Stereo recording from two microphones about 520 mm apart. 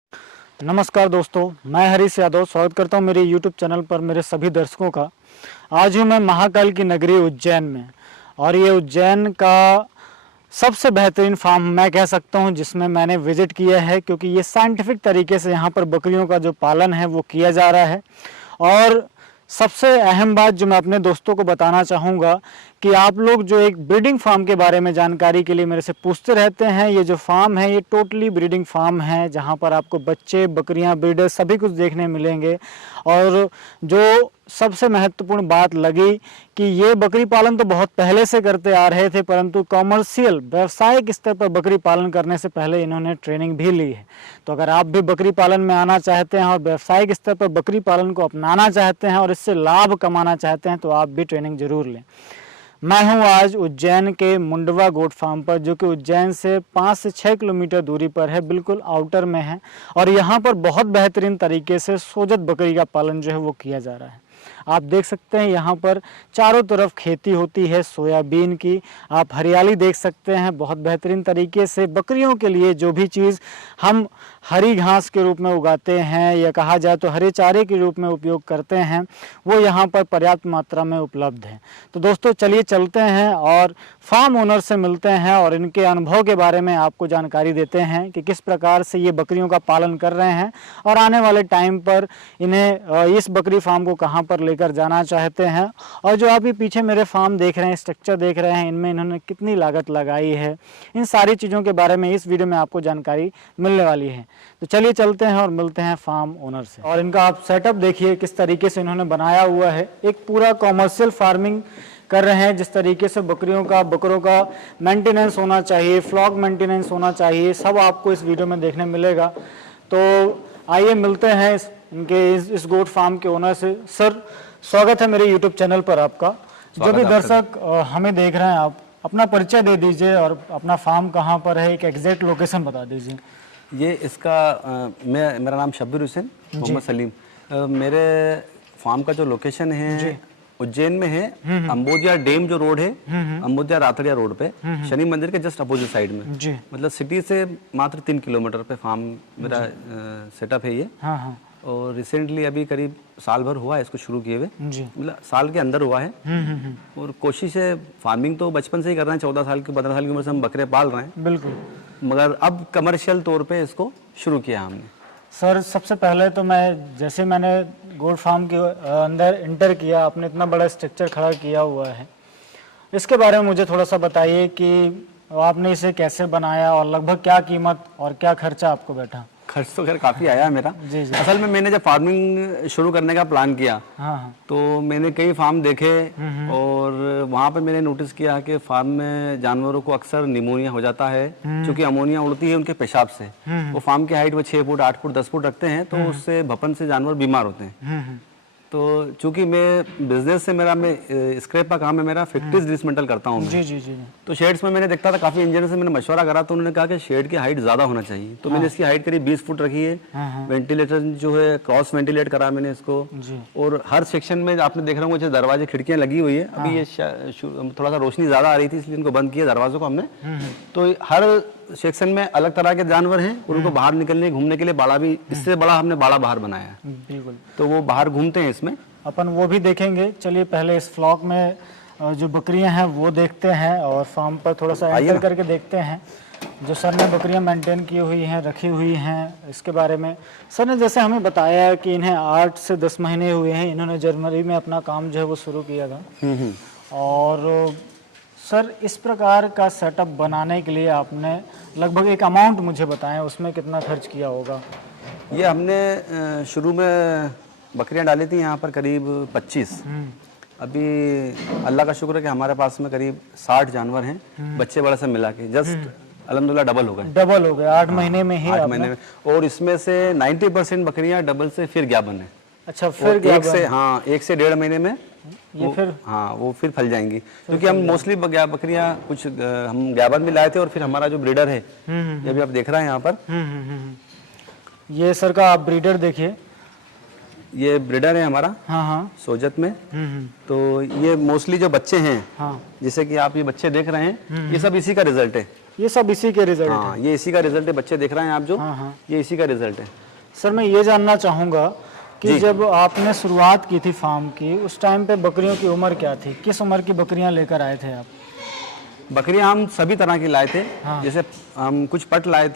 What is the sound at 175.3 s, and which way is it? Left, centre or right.
A man's voice, right.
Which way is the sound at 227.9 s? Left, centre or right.
Left.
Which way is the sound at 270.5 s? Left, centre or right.
Left.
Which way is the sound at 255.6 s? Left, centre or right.
Left.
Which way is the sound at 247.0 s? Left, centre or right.
Right.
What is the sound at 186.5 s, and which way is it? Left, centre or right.
A man's voice, left.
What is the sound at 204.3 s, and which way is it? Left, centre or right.
A man's voice, left.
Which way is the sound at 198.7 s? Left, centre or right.
Left.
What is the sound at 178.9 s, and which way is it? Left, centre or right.
Mantra, right.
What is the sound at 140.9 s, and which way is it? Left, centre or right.
A man's voice, left.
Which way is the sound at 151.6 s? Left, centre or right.
Left.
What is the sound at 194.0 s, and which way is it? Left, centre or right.
A man's voice, left.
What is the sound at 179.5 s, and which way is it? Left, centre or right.
A man's voice, left.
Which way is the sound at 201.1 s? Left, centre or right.
Left.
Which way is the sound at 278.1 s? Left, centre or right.
Left.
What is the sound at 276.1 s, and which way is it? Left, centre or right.
A man's voice, left.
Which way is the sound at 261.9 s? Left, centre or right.
Left.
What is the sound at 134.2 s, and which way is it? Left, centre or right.
A man's voice, left.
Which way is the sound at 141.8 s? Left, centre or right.
Left.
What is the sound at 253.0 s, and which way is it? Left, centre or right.
Speech, right.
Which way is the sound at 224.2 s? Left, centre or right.
Left.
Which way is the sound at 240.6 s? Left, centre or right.
Centre.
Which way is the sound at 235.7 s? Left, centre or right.
Right.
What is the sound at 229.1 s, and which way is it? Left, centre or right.
A man's voice, right.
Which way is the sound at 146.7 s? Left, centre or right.
Left.